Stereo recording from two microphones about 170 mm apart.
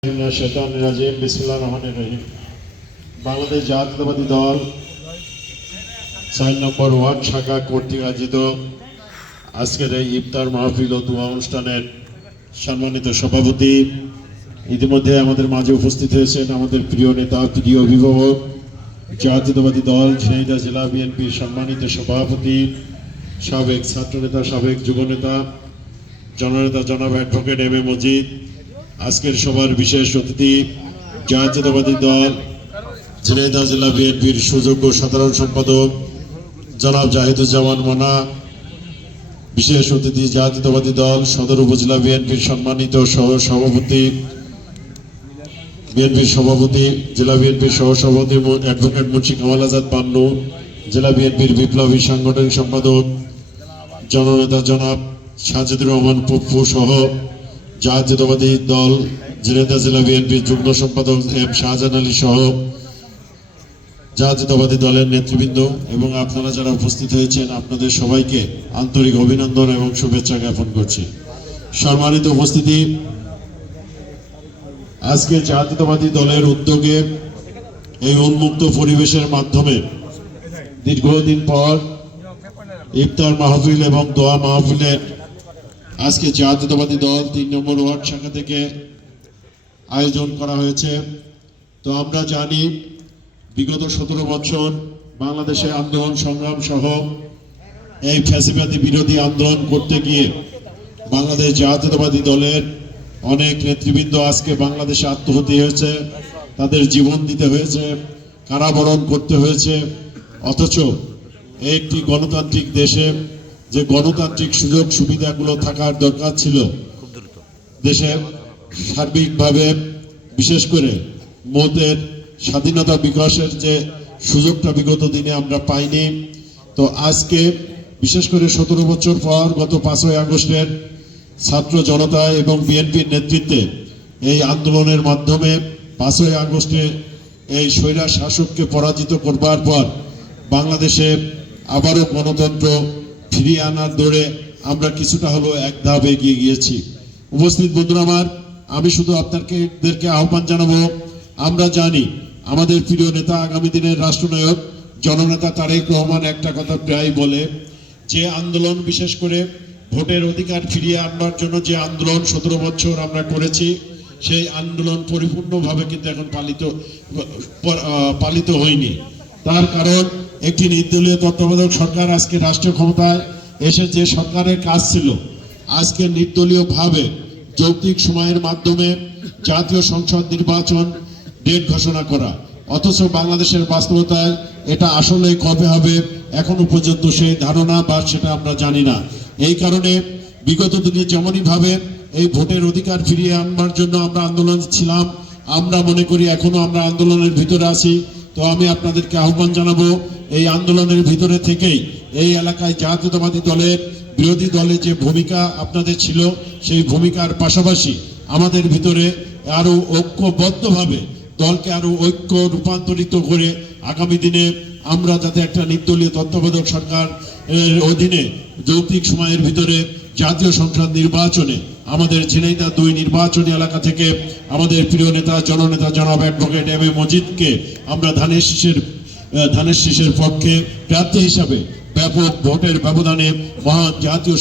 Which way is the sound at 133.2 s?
60° right (ahead or behind).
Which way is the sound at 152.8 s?
35° right (ahead or behind).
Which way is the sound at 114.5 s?
60° right (ahead or behind).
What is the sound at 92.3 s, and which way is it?
A man's voice, 20° left (ahead or behind).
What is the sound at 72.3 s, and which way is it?
Mantra, 60° right (ahead or behind).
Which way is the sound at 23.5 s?
65° right (ahead or behind).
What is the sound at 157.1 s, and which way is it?
A man's voice, 40° right (ahead or behind).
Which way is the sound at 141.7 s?
65° right (ahead or behind).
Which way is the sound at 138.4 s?
30° right (ahead or behind).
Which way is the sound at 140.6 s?
65° right (ahead or behind).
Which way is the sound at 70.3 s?
35° right (ahead or behind).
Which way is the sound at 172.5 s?
30° right (ahead or behind).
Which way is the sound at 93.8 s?
90° right.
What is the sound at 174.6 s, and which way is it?
A man's voice, 35° right (ahead or behind).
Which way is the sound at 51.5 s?
35° right (ahead or behind).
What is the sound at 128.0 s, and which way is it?
A man's voice, 60° right (ahead or behind).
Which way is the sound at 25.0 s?
65° right (ahead or behind).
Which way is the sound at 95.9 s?
85° right.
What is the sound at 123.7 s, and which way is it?
A man's voice, 60° right (ahead or behind).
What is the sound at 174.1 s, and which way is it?
A man's voice, 60° right (ahead or behind).